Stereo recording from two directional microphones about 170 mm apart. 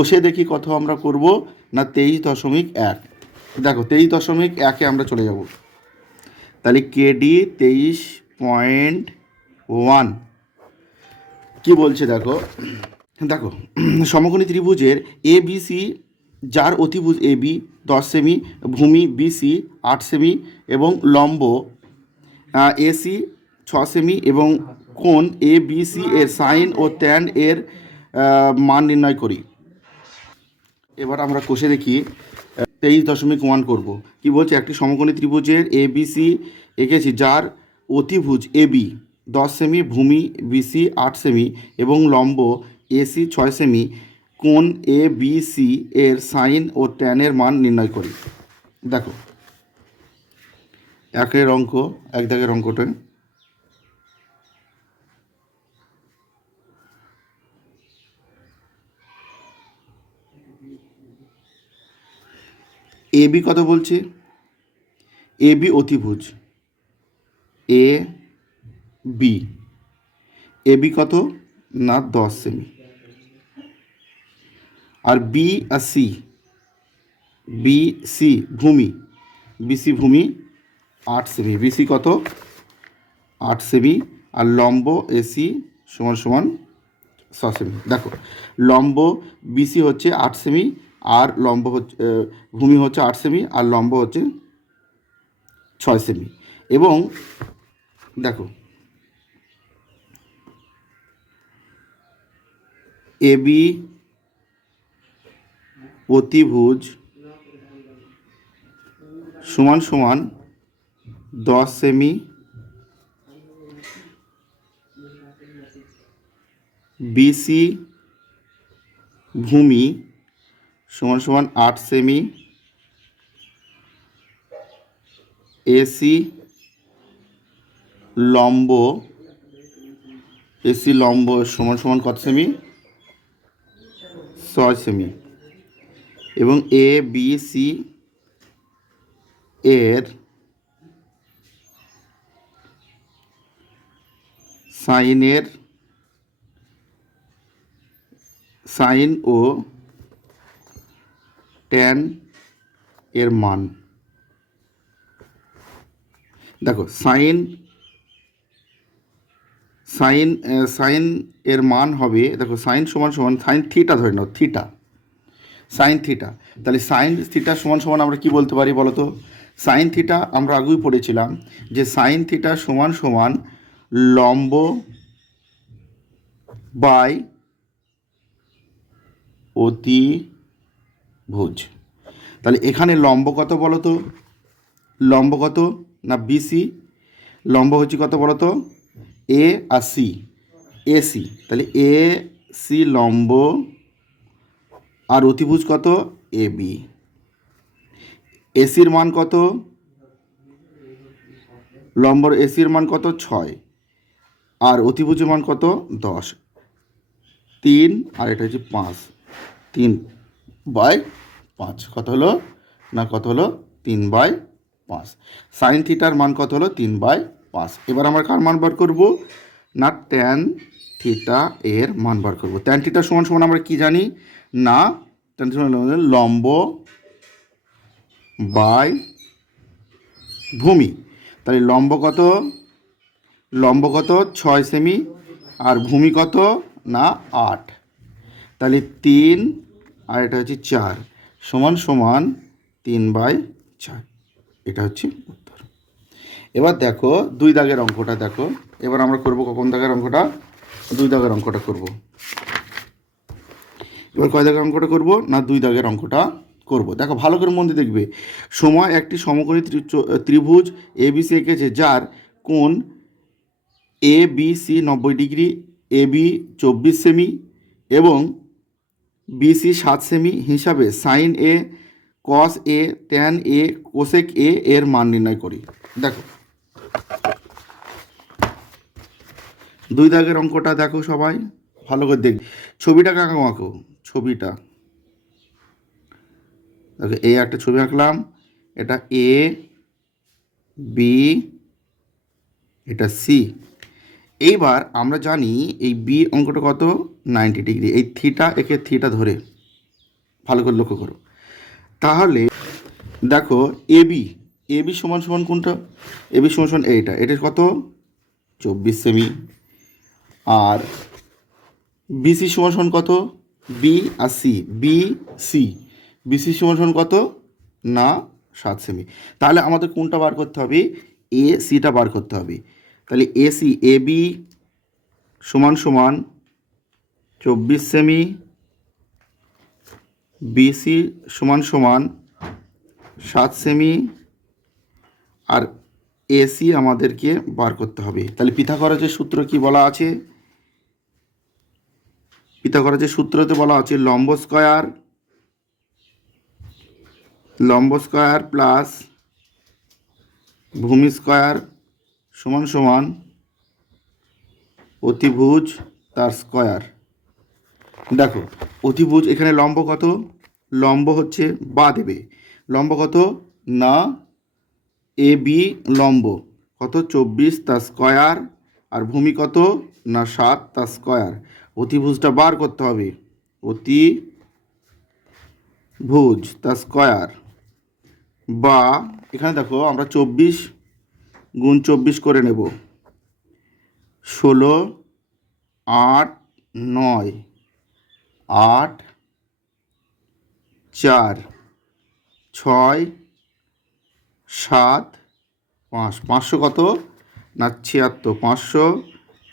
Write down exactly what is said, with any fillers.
বসে দেখি কত আমরা করব না তেইশ দশমিক এক। দেখো তেইশ দশমিক একে আমরা চলে যাব, তাহলে কেডি তেইশ পয়েন্ট ওয়ান কী বলছে দেখো। দেখো সমকোণী ত্রিভুজের এ বি সি যার অতিভুজ এ বি দশ সেমি, ভূমি বিসি আট সেমি এবং লম্ব এসি ছ সেমি এবং কোণ এ বি সি এর সাইন ও ট্যান এর মান নির্ণয় করি। এবার আমরা কষে দেখি তেইশ দশমিক ওয়ান করবো। কী বলছে, একটি সমকোণী ত্রিভুজের এ বি সি এঁকেছি যার অতিভুজ এ বি দশ সেমি, ভূমি বিসি আট সেমি এবং লম্ব এসি ছয় সেমি, কোণ এ বি সি এর সাইন ও ট্যানের মান নির্ণয় করি। দেখো একের অঙ্ক, এক দাগের অঙ্কটা এ বি কত বলছে, এ বি অতিভুজ এ বি, এ বি কত না দশ সেমি, আর বি আর সি, বি সি ভূমি, বিসি ভূমি আট সেমি, বিসি কত আট সেমি, আর লম্ব এসি সমান সমান ছ সেমি। দেখো লম্ব বিসি হচ্ছে আট সেমি আর লম্ব হচ্ছে ভূমি হচ্ছে আট সেমি আর লম্ব হচ্ছে ছয় সেমি। এবং দেখো এ বি অতিভুজ সমান সমান দশ সেমি, বিসি ভূমি সমান সমান আট সেমি, এসি লম্ব এসি লম্ব সমান সমান কত সেমি, ছয় সেমি। এবং এ বি সি এর সাইনের সাইন ও ট্যান এর মান। দেখো সাইন সাইন সাইন এর মান হবে, দেখো সাইন সমান সমান সাইন থিটা ধরে নাও, থিটা সাইন থিটা, তাহলে সাইন থিটা সমান সমান আমরা কি বলতে পারি বলো তো? সাইন থিটা আমরা আগেই পড়েছিলাম যে সাইন থিটা সমান সমান লম্ব বাই অতিভুজ। তাহলে এখানে লম্ব কত বলো তো? লম্ব কত না বিসি, লম্ব হচ্ছে কত বলো তো? এ আর সি, এসি, তাহলে এ সি লম্ব আর অতিভুজ কত? A B. এসির মান কত? লম্বর এসির মান কত? ছয়। আর অতিভুজের মান কত? দশ। তিন আর এটা হচ্ছে পাঁচ, তিন বাই পাঁচ কত হলো না কত হলো তিন বাই পাঁচ। সাইন থিটার মান কত হলো? তিন বাই পাঁচ। এবার আমরা কার মান বার করব না ট্যান থিটা এর মান বার করব। ট্যান থিটা সমান সমান আমরা কি জানি না ট্যান থিটা লম্ব বাই ভূমি। তাহলে লম্ব কত? লম্ব কত? ছয় সেমি আর ভূমি কত না আট। তাহলে তিন আর এটা হচ্ছে চার সমান সমান তিন বাই চার। এটা হচ্ছে উত্তর। এবার দেখো দুই দাগের অঙ্কটা দেখো। এবার আমরা করব কোন দাগের অঙ্কটা? দুই দাগের অঙ্কটা করব। এবার কয় দাগের অঙ্কটা করব না দুই দাগের অঙ্কটা করব। দেখো ভালো করে মন দিয়ে দেখবে। সময় একটি সমকোণী ত্রিভুজ এ বি সি এঁকেছে যার কোণ এ বি সি নব্বই ডিগ্রি, এ বি চব্বিশ সেমি এবং বিসি সাত সেমি হিসাবে sign A cos A tan A cosec এ এর মান নির্ণয় করি। দেখো দুই দাগের অঙ্কটা দেখো সবাই ভালো করে দেখ। ছবিটা কাকা আঁকো, ছবিটা দেখো এই একটা ছবি আঁকলাম, এটা এ বি এটা সি। এইবার আমরা জানি এই বি অঙ্কটা কত নাইনটি ডিগ্রি, এই থিটা একে থিটা ধরে ভালো করে লক্ষ্য করো। তাহলে দেখো এ বি এ বি সমান সমান কোনটা? এ বি সমান সমান এইটা, এটা কত চব্বিশ সেমি। আর বিসি সমান সমান কত? বি আর সি, বি সি বিসি সমান সমান কত না সাত সেমি। তাহলে আমাদের কোনটা বার করতে হবে? এ সিটা বার করতে হবে। তাহলে এ সি এ বি সমান সমান চব্বিশ সেমি, বিসি সমান সমান সাত সেমি আর এসি আমাদেরকে বার করতে হবে। তাহলে পিথাগোরাসের সূত্র কি বলা আছে? পিথাগোরাসের সূত্রতে বলা আছে লম্ব স্কয়ার লম্ব স্কয়ার প্লাস ভূমি স্কয়ার সমান সমান অতিভুজ তার স্কয়ার। দেখো অতিভুজ এখানে লম্ব কত? লম্ব হচ্ছে বা দেবে, লম্ব কত না এ বি লম্ব কত চব্বিশ তার স্কয়ার আর ভূমি কত না সাত তার স্কয়ার। অতিভুজটা বার করতে হবে, অতিভুজ তার স্কয়ার বা এখানে দেখো আমরা চব্বিশ গুণ চব্বিশ করে নেব, ষোলো আট নয় আট চার ছয় সাত পাঁচ, পাঁচশো কত না ছিয়াত্তর, পাঁচশো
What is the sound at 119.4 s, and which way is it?
Speech, 50° left (ahead or behind).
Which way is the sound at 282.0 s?
50° left (ahead or behind).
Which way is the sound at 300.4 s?
50° left (ahead or behind).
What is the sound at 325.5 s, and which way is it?
Speech, 55° left (ahead or behind).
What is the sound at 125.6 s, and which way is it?
Speech, 45° left (ahead or behind).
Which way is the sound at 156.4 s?
45° left (ahead or behind).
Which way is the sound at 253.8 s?
40° left (ahead or behind).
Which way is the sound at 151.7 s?
35° left (ahead or behind).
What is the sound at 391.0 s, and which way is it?
Speech, 45° left (ahead or behind).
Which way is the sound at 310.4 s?
35° left (ahead or behind).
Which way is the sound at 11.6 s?
30° left (ahead or behind).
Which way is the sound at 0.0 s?
35° left (ahead or behind).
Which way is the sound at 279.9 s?
55° left (ahead or behind).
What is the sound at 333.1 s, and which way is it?
Speech, 45° left (ahead or behind).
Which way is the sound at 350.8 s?
55° left (ahead or behind).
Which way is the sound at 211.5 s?
35° left (ahead or behind).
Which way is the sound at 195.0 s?
40° left (ahead or behind).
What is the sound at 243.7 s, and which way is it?
Whispering, 45° left (ahead or behind).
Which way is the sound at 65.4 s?
45° left (ahead or behind).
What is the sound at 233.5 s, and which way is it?
Speech, 45° left (ahead or behind).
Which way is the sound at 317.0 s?
50° left (ahead or behind).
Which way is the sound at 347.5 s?
55° left (ahead or behind).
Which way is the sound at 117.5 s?
45° left (ahead or behind).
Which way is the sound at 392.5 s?
45° left (ahead or behind).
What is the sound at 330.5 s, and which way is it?
Speech, 50° left (ahead or behind).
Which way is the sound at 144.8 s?
45° left (ahead or behind).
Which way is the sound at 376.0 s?
50° left (ahead or behind).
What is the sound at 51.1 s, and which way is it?
Speech, 45° left (ahead or behind).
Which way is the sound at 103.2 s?
45° left (ahead or behind).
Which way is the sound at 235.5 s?
45° left (ahead or behind).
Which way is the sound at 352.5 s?
50° left (ahead or behind).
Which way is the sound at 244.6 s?
40° left (ahead or behind).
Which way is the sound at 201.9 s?
45° left (ahead or behind).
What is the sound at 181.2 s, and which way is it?
Speech, 35° left (ahead or behind).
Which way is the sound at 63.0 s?
50° left (ahead or behind).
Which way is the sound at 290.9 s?
50° left (ahead or behind).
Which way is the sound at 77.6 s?
40° left (ahead or behind).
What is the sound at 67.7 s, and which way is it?
Speech, 45° left (ahead or behind).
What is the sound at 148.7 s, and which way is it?
Speech, 40° left (ahead or behind).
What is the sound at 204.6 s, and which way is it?
Speech, 40° left (ahead or behind).